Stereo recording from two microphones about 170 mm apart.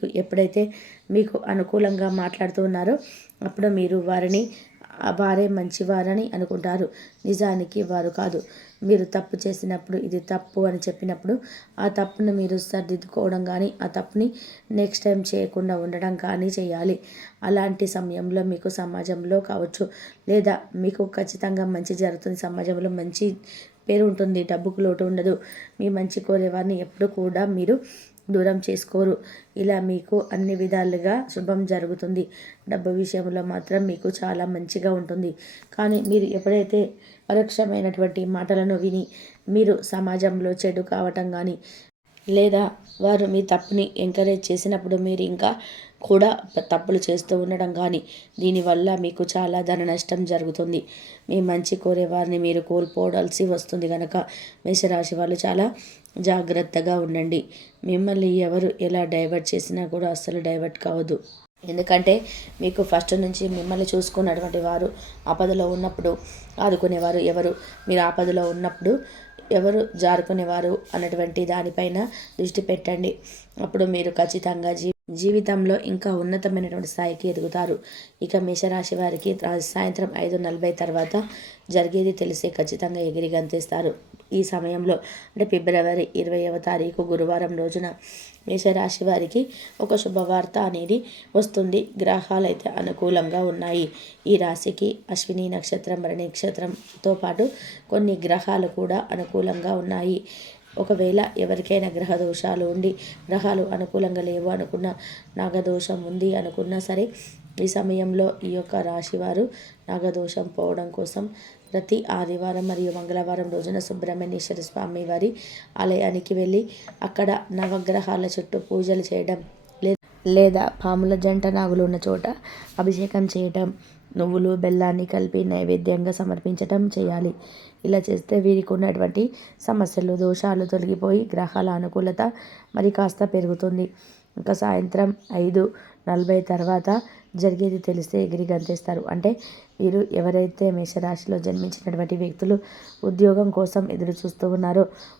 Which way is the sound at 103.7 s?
25° right (ahead or behind).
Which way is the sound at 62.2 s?
20° right (ahead or behind).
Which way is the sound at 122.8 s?
15° right (ahead or behind).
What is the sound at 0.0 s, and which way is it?
A woman's voice, 20° right (ahead or behind).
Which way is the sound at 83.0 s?
25° right (ahead or behind).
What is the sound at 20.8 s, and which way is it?
A woman's voice, 15° right (ahead or behind).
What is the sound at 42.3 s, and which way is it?
A woman's voice, 30° right (ahead or behind).